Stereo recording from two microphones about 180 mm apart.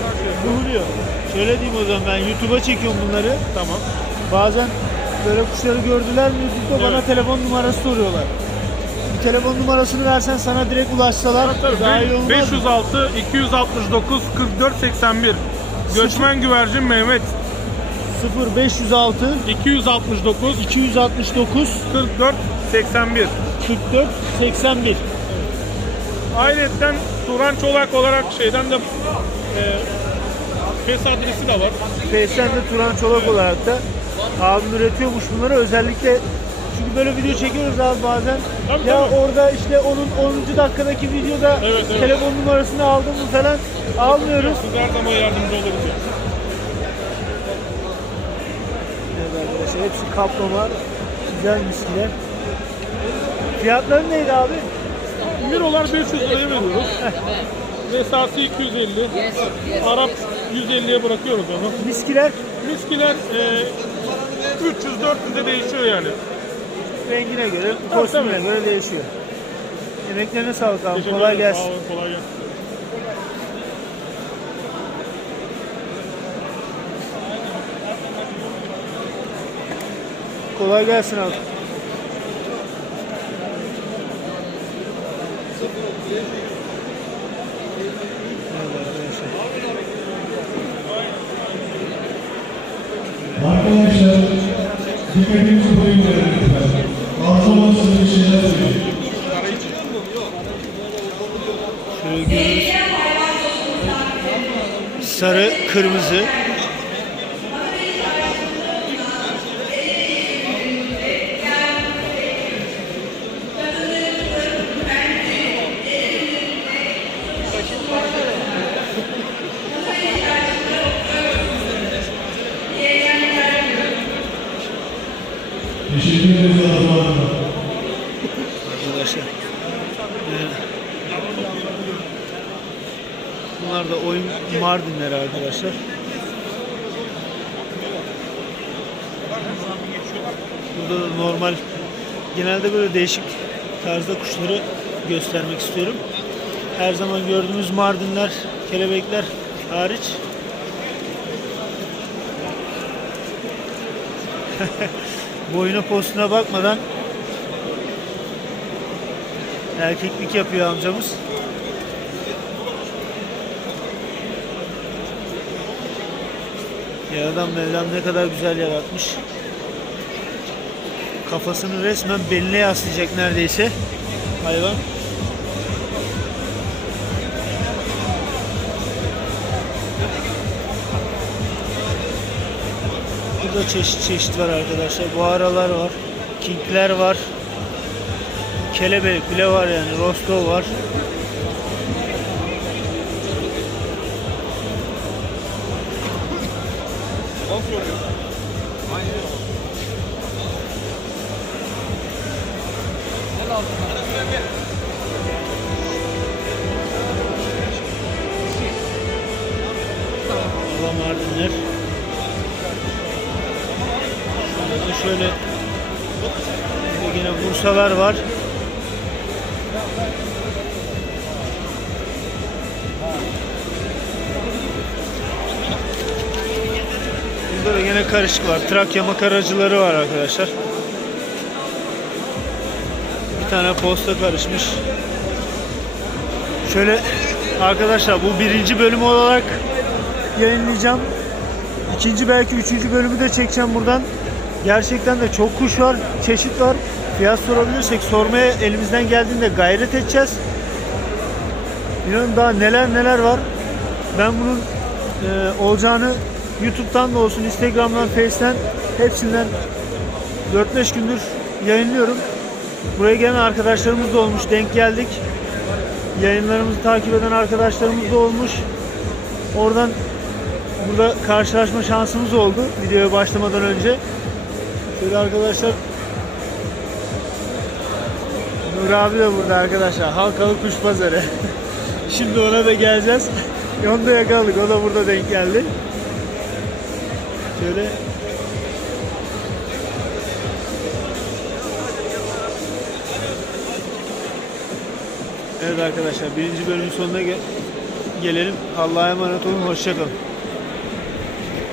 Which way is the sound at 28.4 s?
30° left (ahead or behind).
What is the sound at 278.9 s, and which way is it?
Speech, 15° right (ahead or behind).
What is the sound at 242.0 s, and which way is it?
Speech, 20° right (ahead or behind).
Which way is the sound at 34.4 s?
15° right (ahead or behind).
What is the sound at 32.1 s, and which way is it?
Speech, 15° right (ahead or behind).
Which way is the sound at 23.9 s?
35° right (ahead or behind).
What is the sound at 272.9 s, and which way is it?
Speech, 15° right (ahead or behind).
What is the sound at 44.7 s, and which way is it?
Speech, 40° left (ahead or behind).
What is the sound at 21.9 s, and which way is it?
Speech, 20° left (ahead or behind).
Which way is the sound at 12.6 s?
Centre (ahead or behind).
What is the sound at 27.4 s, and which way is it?
Speech, 5° left (ahead or behind).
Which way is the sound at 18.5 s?
25° right (ahead or behind).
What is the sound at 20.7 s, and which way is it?
Speech, 30° right (ahead or behind).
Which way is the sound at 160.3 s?
5° right (ahead or behind).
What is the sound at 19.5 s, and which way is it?
Speech, 30° left (ahead or behind).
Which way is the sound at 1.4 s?
Centre (ahead or behind).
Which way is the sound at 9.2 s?
20° right (ahead or behind).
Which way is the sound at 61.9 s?
15° right (ahead or behind).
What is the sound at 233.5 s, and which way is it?
Speech, 10° right (ahead or behind).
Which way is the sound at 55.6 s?
25° left (ahead or behind).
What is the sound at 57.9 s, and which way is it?
Speech, 30° left (ahead or behind).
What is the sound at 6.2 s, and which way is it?
Speech, 15° right (ahead or behind).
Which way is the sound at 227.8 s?
Centre (ahead or behind).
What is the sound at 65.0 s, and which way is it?
Speech, 20° left (ahead or behind).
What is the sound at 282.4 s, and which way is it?
Speech, 25° right (ahead or behind).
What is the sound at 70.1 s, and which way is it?
Speech, 10° right (ahead or behind).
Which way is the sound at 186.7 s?
5° right (ahead or behind).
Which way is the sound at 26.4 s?
20° left (ahead or behind).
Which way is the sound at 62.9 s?
35° left (ahead or behind).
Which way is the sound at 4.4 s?
30° right (ahead or behind).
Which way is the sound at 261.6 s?
10° right (ahead or behind).